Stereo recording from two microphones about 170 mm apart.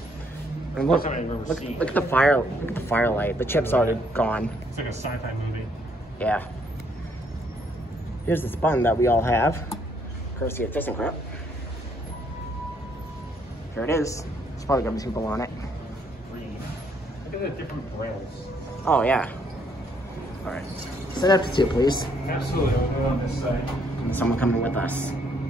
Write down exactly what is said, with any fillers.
And look, look, look at the fire, look at the firelight. The chips are gone. It's like a sci-fi movie. Yeah. Here's the spun that we all have. Courtesy of ThyssenKrupp. Here it is. There's probably gonna be people on it. Look at the different rails. Oh yeah. All right. Set up to two, please. Absolutely. We'll go on this side. And someone coming with us.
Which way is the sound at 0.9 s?
50° left (ahead or behind).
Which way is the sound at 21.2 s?
25° left (ahead or behind).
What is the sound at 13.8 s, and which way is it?
A man's voice, 15° left (ahead or behind).